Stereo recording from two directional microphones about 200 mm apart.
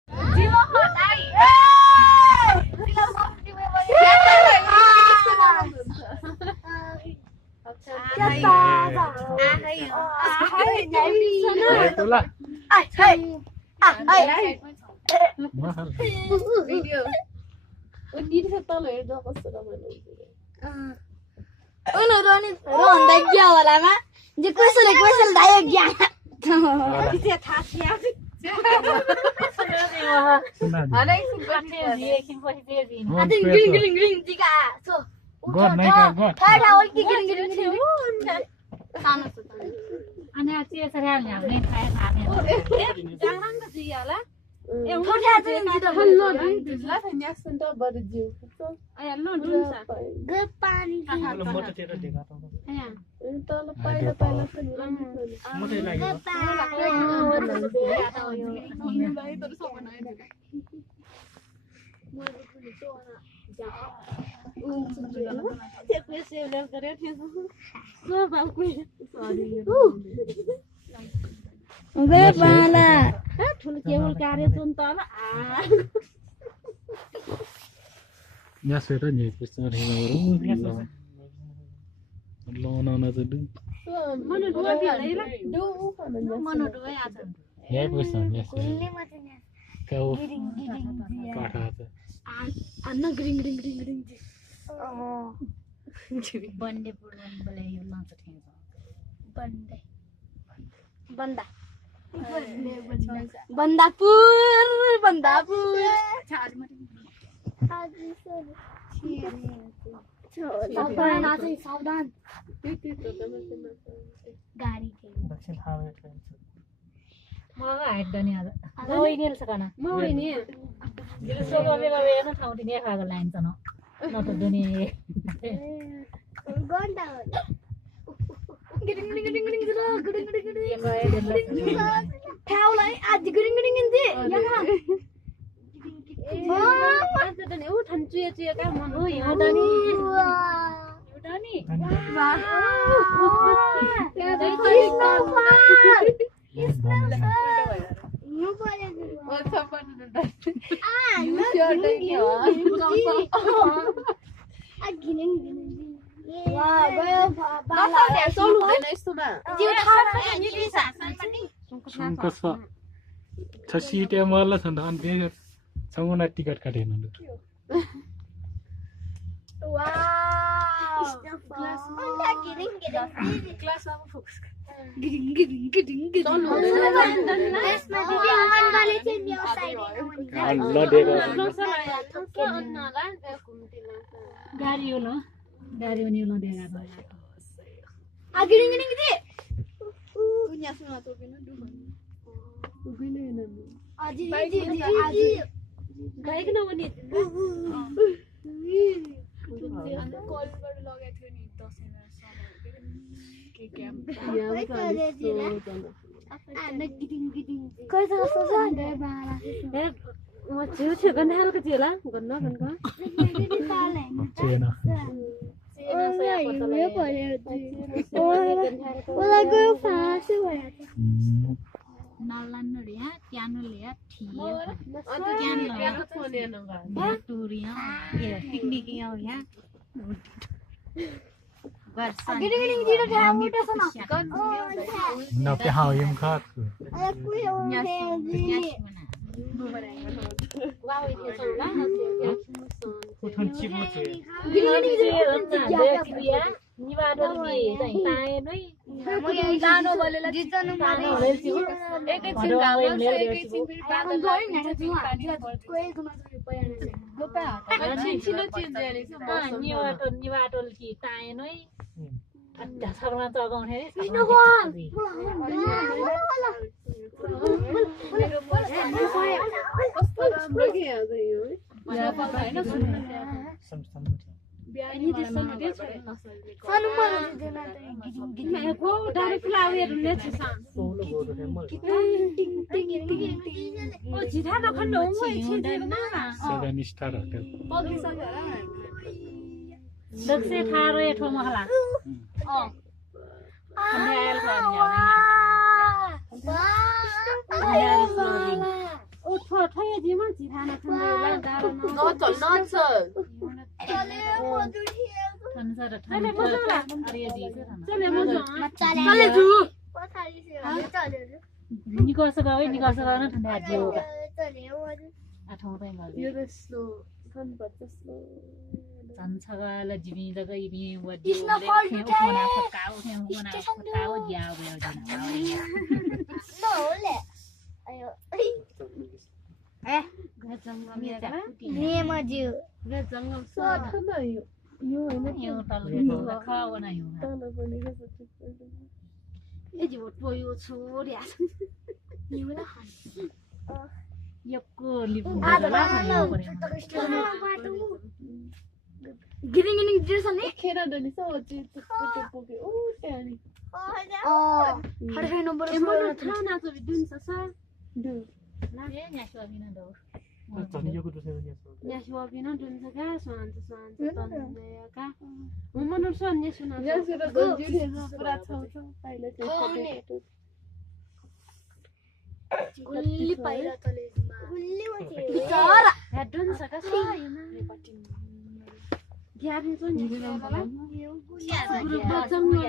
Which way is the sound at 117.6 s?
40° left (ahead or behind).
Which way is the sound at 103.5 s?
15° right (ahead or behind).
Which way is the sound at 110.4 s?
5° left (ahead or behind).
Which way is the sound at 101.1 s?
10° right (ahead or behind).